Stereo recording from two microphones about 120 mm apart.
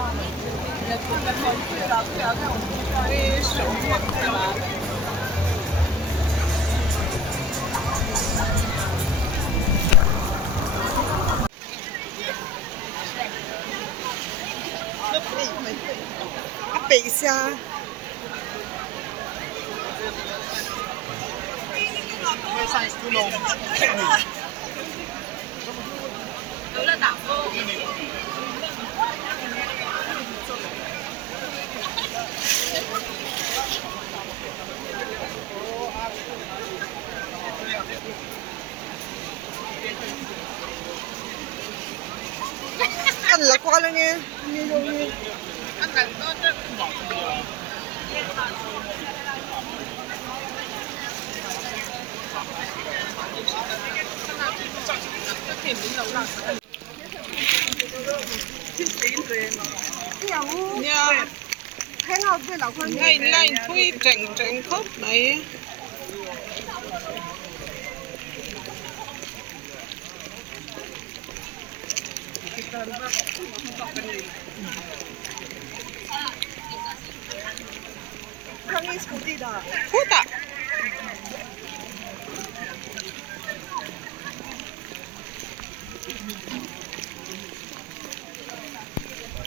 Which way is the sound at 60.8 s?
35° left (ahead or behind).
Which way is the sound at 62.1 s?
Centre (ahead or behind).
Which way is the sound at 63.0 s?
30° left (ahead or behind).